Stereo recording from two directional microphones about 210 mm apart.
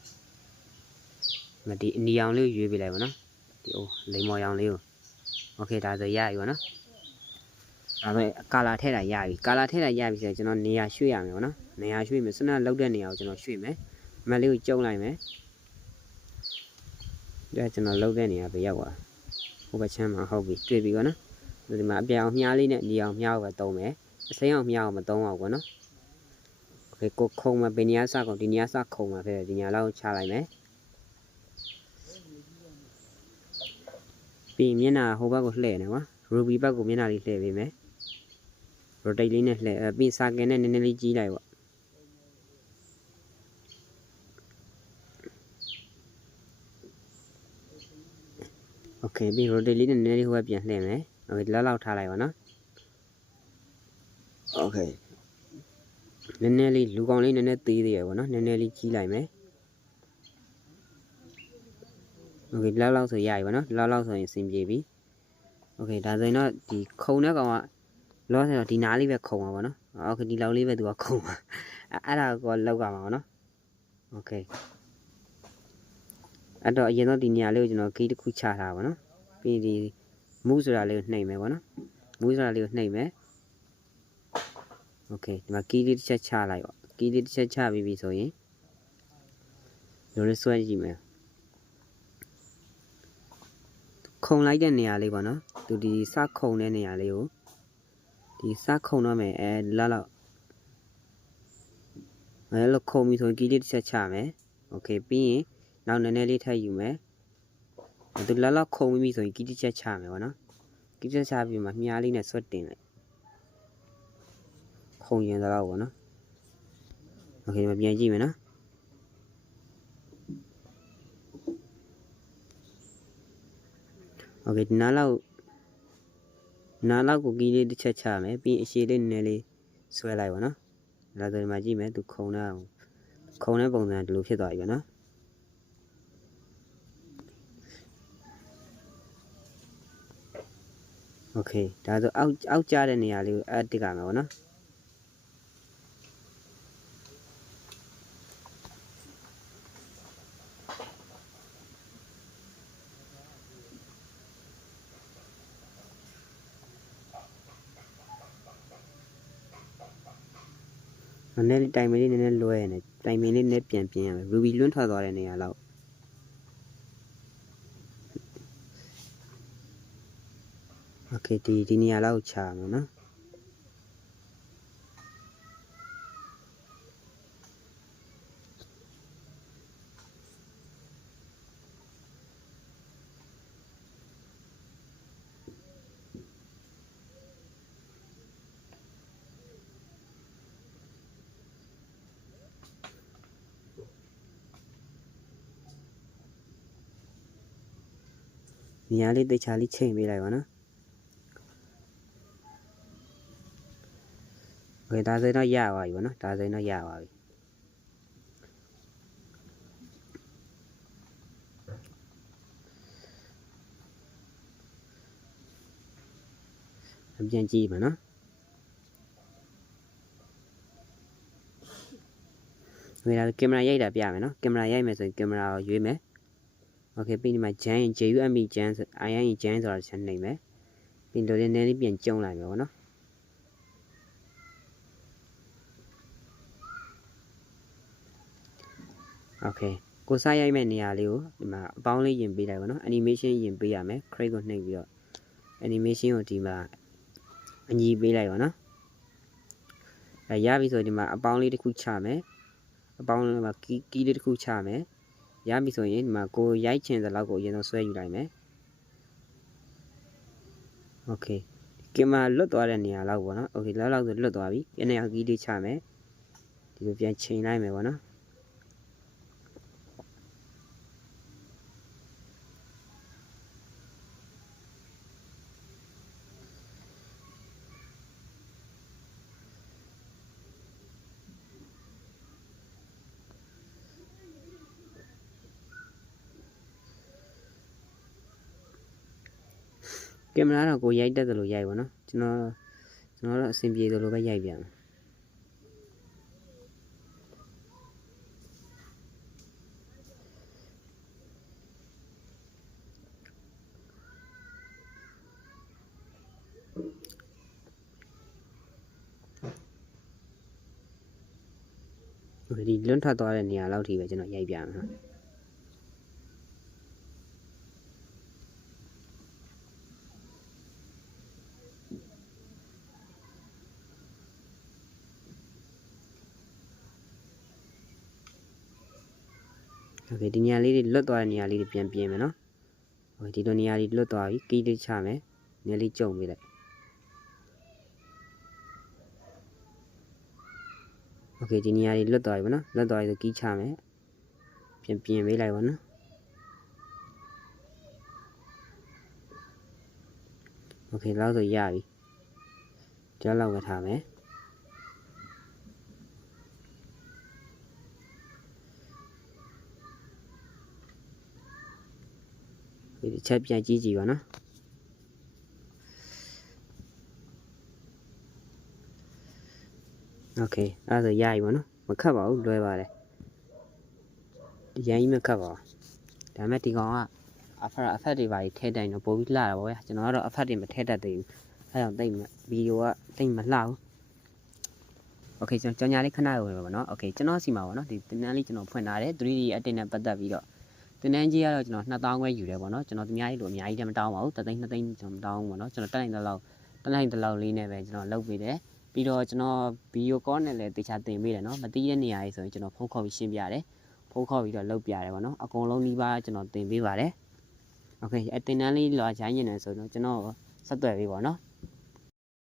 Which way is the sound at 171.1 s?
15° left (ahead or behind).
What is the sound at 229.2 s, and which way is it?
Speech, 5° left (ahead or behind).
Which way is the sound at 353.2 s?
5° left (ahead or behind).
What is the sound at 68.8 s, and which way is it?
Speech, 5° left (ahead or behind).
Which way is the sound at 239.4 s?
5° left (ahead or behind).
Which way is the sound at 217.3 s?
5° left (ahead or behind).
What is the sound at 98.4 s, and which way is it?
Speech, 10° left (ahead or behind).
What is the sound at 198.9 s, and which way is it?
Speech, 10° left (ahead or behind).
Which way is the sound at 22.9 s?
Centre (ahead or behind).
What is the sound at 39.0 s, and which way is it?
Speech, 5° left (ahead or behind).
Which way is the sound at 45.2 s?
Centre (ahead or behind).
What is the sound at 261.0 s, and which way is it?
Speech, 5° left (ahead or behind).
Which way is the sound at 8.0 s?
10° left (ahead or behind).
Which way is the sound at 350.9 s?
5° left (ahead or behind).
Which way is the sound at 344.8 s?
5° left (ahead or behind).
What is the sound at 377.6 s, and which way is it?
Speech, 25° left (ahead or behind).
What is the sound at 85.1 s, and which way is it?
Speech, 10° left (ahead or behind).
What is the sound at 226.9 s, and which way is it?
Speech, 10° left (ahead or behind).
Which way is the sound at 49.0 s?
10° left (ahead or behind).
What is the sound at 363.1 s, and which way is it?
Speech, 5° left (ahead or behind).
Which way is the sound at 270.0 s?
15° left (ahead or behind).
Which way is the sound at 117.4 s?
5° left (ahead or behind).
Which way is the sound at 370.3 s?
5° left (ahead or behind).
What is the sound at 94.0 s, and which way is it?
Speech, 5° left (ahead or behind).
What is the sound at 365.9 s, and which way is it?
Sniff, 5° left (ahead or behind).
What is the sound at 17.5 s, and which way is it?
Speech, centre (ahead or behind).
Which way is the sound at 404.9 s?
15° right (ahead or behind).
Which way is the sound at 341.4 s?
5° left (ahead or behind).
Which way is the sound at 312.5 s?
5° left (ahead or behind).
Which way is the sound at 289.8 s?
Centre (ahead or behind).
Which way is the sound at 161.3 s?
10° left (ahead or behind).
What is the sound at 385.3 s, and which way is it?
Speech, 10° left (ahead or behind).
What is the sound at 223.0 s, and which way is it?
Speech, centre (ahead or behind).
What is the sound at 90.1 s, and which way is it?
Speech, 5° left (ahead or behind).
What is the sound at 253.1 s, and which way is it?
Speech, centre (ahead or behind).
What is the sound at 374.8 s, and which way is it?
Speech, centre (ahead or behind).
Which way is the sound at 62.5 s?
10° left (ahead or behind).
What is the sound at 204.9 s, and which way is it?
Speech, 5° left (ahead or behind).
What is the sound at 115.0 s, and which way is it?
Speech, centre (ahead or behind).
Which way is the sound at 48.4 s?
10° left (ahead or behind).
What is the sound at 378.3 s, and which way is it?
Speech, 10° left (ahead or behind).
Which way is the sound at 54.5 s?
Centre (ahead or behind).